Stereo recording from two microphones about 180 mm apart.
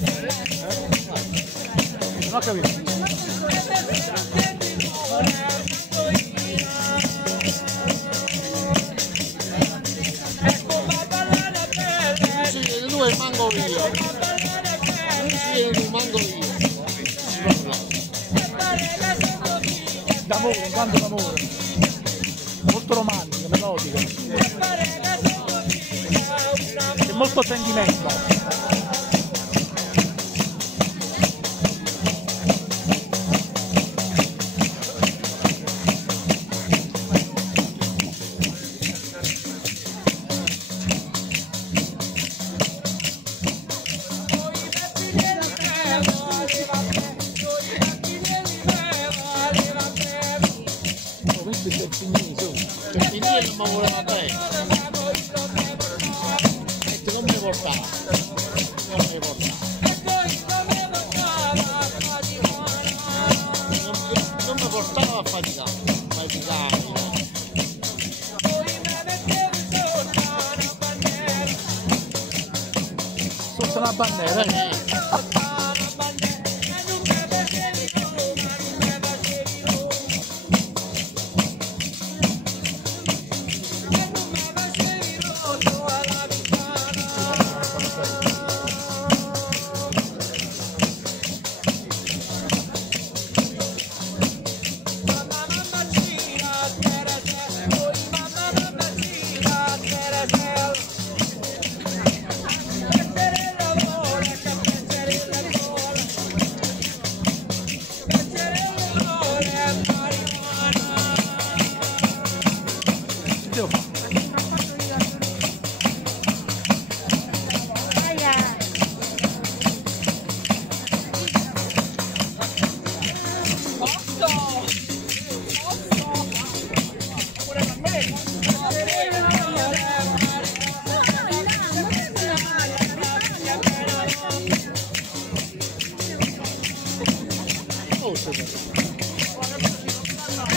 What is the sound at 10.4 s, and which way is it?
Music, 40° right (ahead or behind).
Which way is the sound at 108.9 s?
30° right (ahead or behind).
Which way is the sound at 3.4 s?
35° right (ahead or behind).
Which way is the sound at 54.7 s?
30° right (ahead or behind).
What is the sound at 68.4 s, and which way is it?
Music, 35° right (ahead or behind).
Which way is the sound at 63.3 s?
30° right (ahead or behind).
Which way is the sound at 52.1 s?
30° right (ahead or behind).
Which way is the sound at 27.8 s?
40° right (ahead or behind).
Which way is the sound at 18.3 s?
35° right (ahead or behind).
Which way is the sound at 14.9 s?
40° right (ahead or behind).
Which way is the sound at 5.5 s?
40° right (ahead or behind).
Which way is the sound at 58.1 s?
30° right (ahead or behind).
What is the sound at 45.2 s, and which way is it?
Music, 30° right (ahead or behind).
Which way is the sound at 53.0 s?
35° right (ahead or behind).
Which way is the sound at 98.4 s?
25° right (ahead or behind).